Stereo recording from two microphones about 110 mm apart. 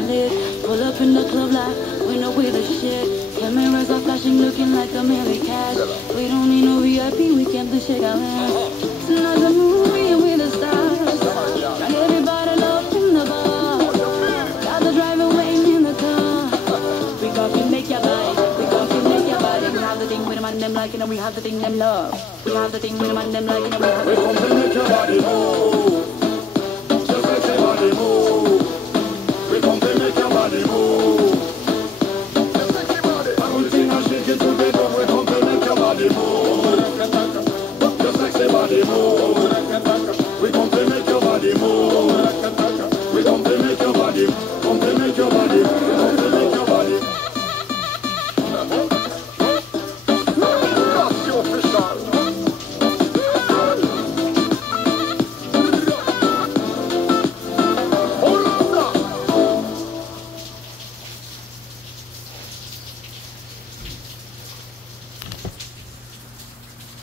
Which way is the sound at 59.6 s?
25° left (ahead or behind).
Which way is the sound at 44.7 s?
15° left (ahead or behind).